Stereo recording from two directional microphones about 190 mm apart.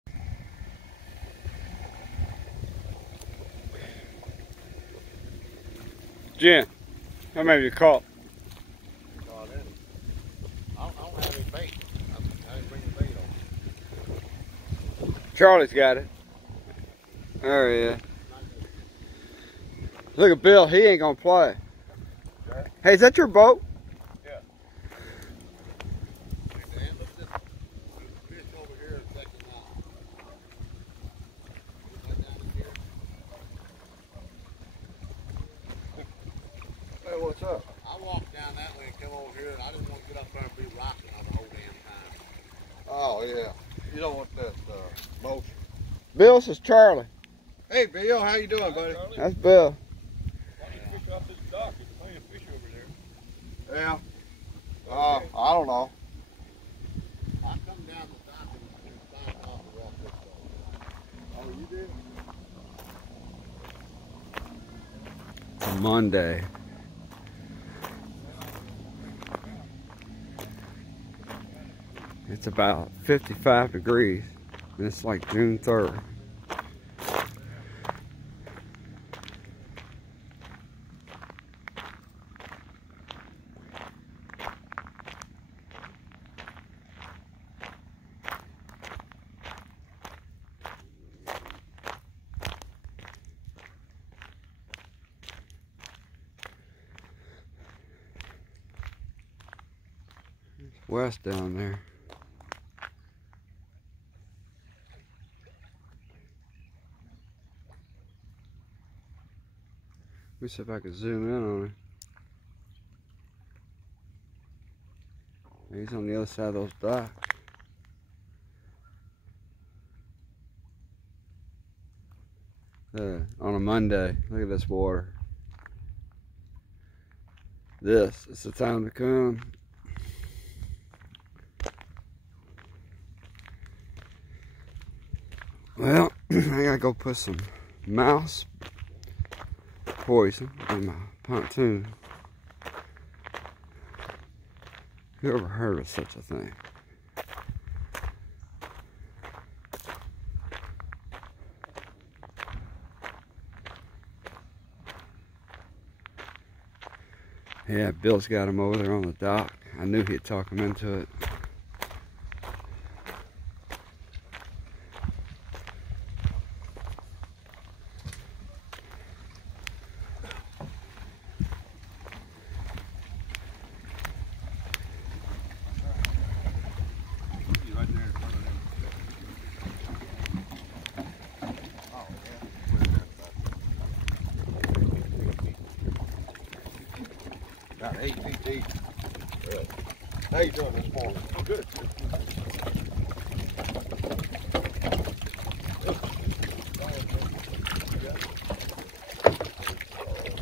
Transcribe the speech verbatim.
Jen, how many have you caught? Caught any. I don't, I don't have any bait. I, I didn't bring the bait on. Charlie's got it. There he is. Look at Bill, he ain't gonna play. Okay. Hey, is that your boat? Yeah. Hey, Dan, look at this fish over here second out. Right down in here. Hey, what's up? I walked down that way and come over here, and I didn't want to get up there and be rocking on the whole damn time. Oh, yeah. You don't want that uh, motion. Bill, this is Charlie. Hey, Bill, how you doing, buddy? Hi, that's Bill. Why don't you fish off this dock? There's plenty of fish over there. Yeah. Uh, I don't know. I come down the dock and find off the walk this way. Oh, you did? Monday. It's about fifty-five degrees. And it's like June third. Wes down there. Let me see if I can zoom in on him. He's on the other side of those docks. Uh, on a Monday, look at this water. This is the time to come. Well, I gotta go put some mouse poison in my pontoon. Who ever heard of such a thing? Yeah, Bill's got him over there on the dock. I knew he'd talk him into it. About eight feet deep. Really. How you doing this morning? Oh, good.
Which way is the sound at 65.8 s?
20° left (ahead or behind).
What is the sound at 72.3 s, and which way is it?
Speech, 10° left (ahead or behind).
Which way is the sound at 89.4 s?
Centre (ahead or behind).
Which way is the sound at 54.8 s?
35° left (ahead or behind).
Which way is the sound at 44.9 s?
35° left (ahead or behind).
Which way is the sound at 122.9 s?
5° left (ahead or behind).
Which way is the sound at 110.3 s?
Centre (ahead or behind).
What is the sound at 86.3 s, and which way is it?
Walk, centre (ahead or behind).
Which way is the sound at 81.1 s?
5° right (ahead or behind).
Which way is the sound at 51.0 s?
30° right (ahead or behind).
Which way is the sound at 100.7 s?
5° left (ahead or behind).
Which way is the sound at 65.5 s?
Centre (ahead or behind).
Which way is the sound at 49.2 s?
20° left (ahead or behind).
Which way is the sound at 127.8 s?
5° left (ahead or behind).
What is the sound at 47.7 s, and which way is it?
Speech, 55° left (ahead or behind).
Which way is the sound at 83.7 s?
Centre (ahead or behind).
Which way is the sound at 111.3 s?
Centre (ahead or behind).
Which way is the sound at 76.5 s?
Centre (ahead or behind).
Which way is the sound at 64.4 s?
Centre (ahead or behind).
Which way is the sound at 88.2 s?
5° left (ahead or behind).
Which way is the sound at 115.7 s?
10° left (ahead or behind).